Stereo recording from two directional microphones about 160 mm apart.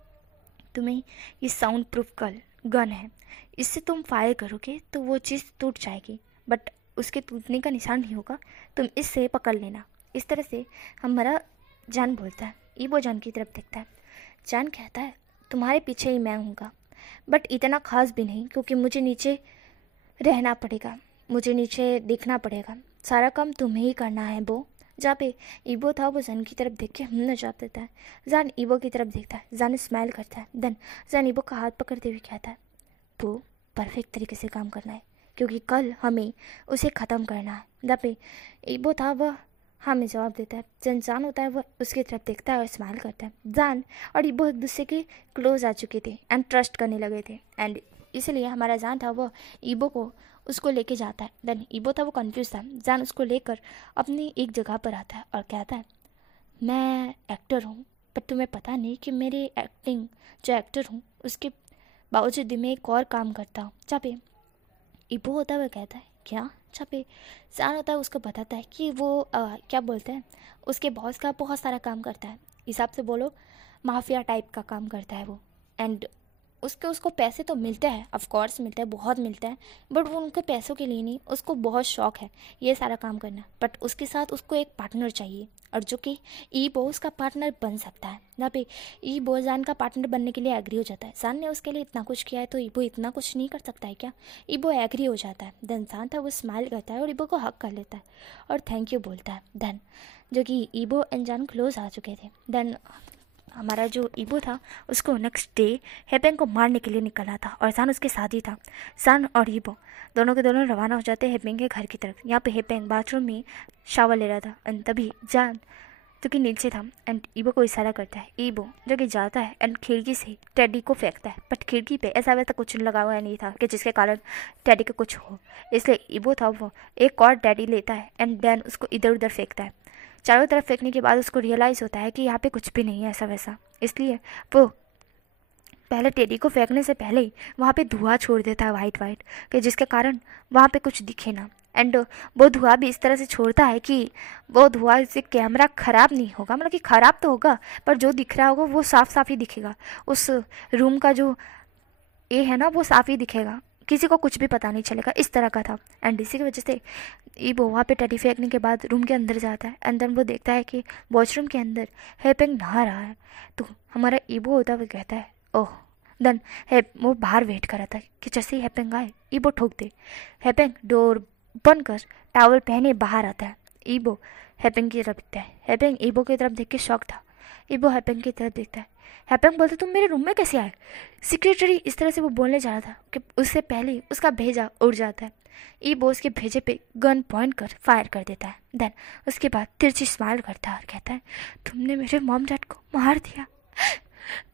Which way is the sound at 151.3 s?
40° right (ahead or behind).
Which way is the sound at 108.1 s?
35° right (ahead or behind).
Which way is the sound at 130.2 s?
40° right (ahead or behind).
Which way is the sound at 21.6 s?
30° right (ahead or behind).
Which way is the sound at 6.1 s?
25° right (ahead or behind).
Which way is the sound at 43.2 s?
30° right (ahead or behind).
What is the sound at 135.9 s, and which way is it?
A woman's voice, 40° right (ahead or behind).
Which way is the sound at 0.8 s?
30° right (ahead or behind).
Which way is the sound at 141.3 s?
35° right (ahead or behind).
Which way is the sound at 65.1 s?
35° right (ahead or behind).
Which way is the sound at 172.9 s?
35° right (ahead or behind).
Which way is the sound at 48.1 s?
30° right (ahead or behind).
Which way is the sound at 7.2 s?
20° right (ahead or behind).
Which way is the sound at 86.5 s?
30° right (ahead or behind).